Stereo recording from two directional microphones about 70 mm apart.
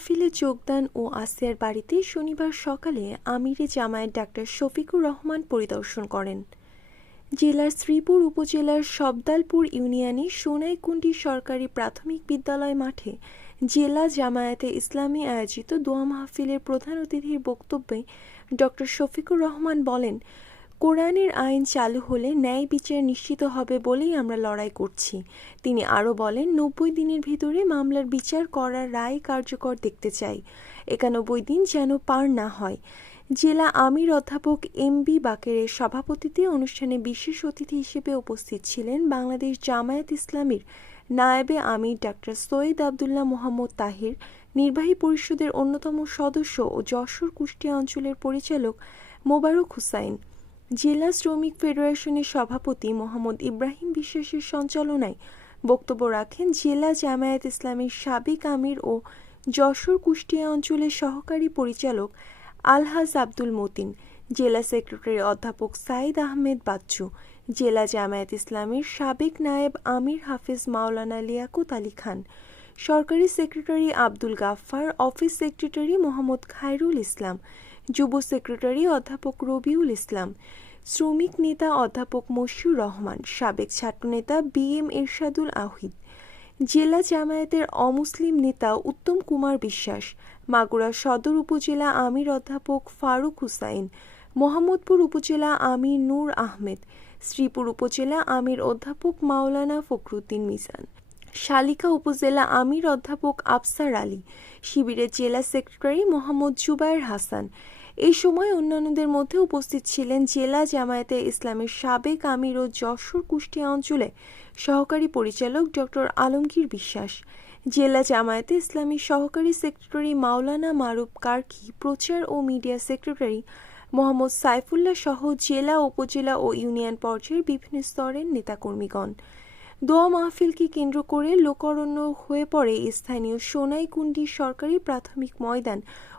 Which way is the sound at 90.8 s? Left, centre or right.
Left.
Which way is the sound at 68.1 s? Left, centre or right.
Left.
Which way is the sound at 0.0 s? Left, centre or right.
Left.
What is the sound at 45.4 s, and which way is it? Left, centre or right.
A woman's voice, left.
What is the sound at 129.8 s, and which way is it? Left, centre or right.
A woman's voice, left.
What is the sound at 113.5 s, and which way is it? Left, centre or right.
A woman's voice, left.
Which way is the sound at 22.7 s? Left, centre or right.
Left.